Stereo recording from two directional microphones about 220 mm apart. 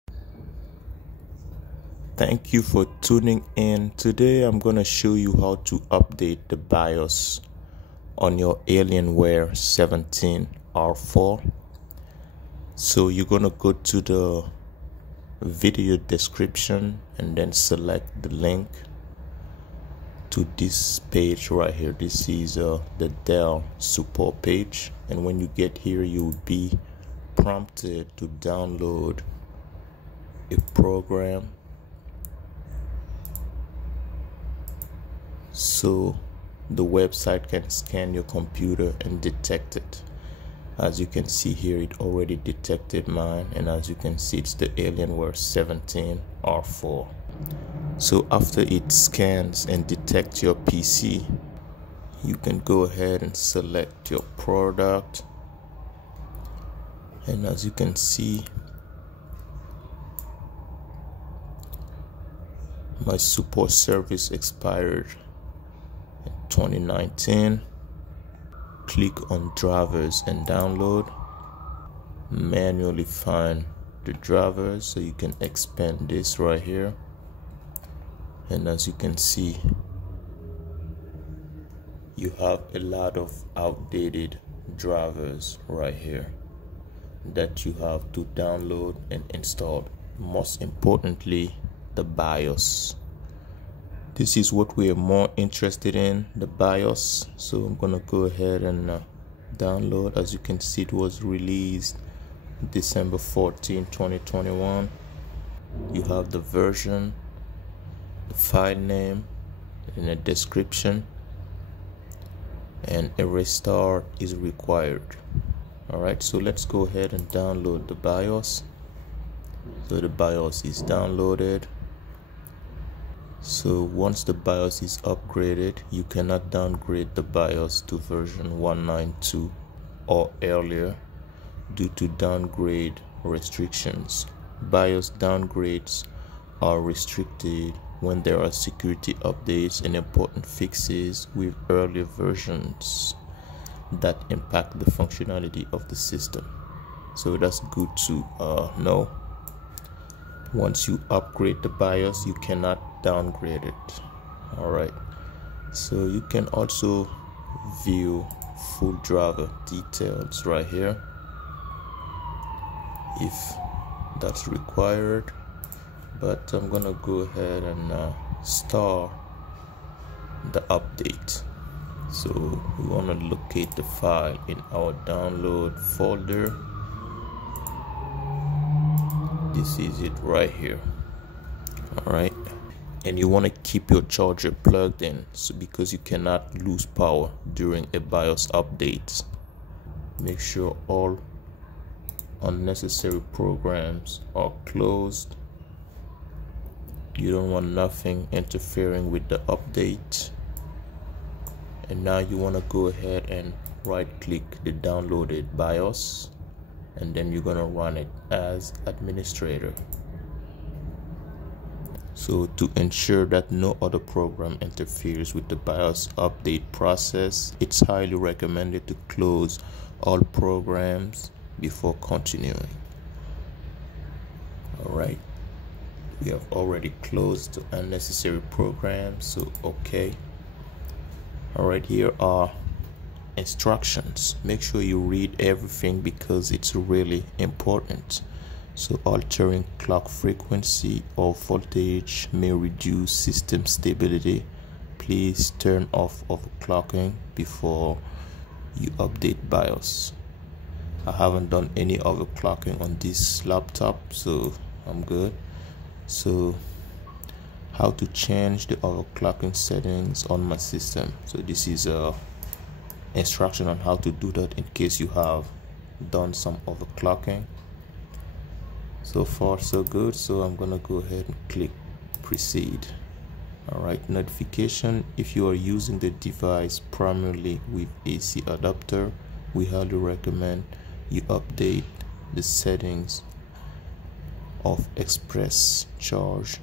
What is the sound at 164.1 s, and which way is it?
Speech, 45° left (ahead or behind).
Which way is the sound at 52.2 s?
40° left (ahead or behind).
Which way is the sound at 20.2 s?
40° left (ahead or behind).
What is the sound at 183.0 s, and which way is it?
Speech, 45° left (ahead or behind).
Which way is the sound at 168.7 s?
45° left (ahead or behind).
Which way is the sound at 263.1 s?
40° left (ahead or behind).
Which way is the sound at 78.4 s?
45° left (ahead or behind).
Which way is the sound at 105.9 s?
45° left (ahead or behind).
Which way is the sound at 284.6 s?
35° left (ahead or behind).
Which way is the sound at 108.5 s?
45° left (ahead or behind).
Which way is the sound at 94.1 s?
35° left (ahead or behind).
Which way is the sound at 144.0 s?
40° left (ahead or behind).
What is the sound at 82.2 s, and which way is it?
Speech, 45° left (ahead or behind).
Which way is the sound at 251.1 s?
35° left (ahead or behind).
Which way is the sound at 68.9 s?
45° left (ahead or behind).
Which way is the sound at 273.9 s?
35° left (ahead or behind).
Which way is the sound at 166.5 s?
45° left (ahead or behind).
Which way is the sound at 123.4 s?
40° left (ahead or behind).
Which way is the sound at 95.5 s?
35° left (ahead or behind).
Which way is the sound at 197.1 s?
40° left (ahead or behind).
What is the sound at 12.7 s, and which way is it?
Speech, 40° left (ahead or behind).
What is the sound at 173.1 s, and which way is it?
Speech, 45° left (ahead or behind).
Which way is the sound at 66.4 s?
40° left (ahead or behind).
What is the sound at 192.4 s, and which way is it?
Speech, 40° left (ahead or behind).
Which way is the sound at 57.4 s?
40° left (ahead or behind).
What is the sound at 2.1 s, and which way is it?
Speech, 40° left (ahead or behind).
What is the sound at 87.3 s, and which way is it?
Speech, 45° left (ahead or behind).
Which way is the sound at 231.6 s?
40° left (ahead or behind).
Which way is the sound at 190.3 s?
45° left (ahead or behind).